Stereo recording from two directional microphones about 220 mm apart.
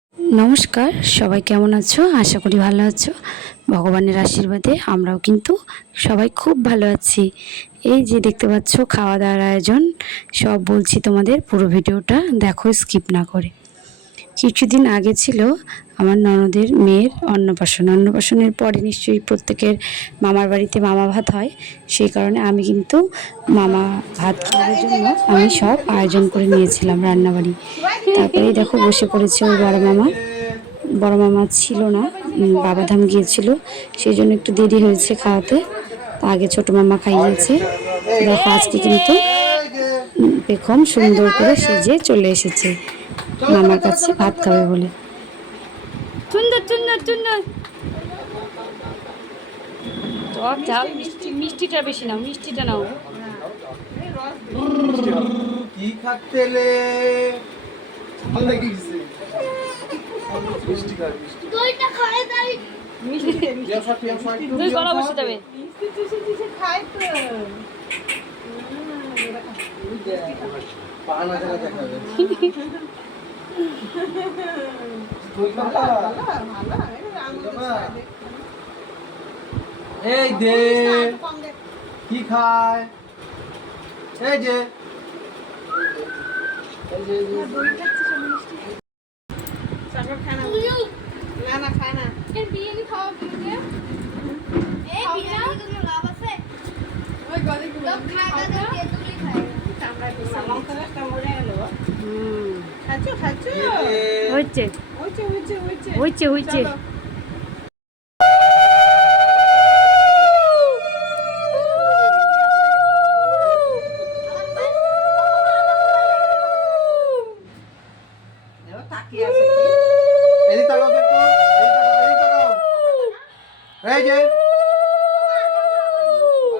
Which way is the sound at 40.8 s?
20° right (ahead or behind).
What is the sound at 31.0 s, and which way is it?
Speech, 20° right (ahead or behind).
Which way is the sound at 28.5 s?
25° right (ahead or behind).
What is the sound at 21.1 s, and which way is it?
Speech, 35° right (ahead or behind).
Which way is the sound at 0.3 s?
40° right (ahead or behind).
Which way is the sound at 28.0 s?
15° right (ahead or behind).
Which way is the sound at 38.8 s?
10° right (ahead or behind).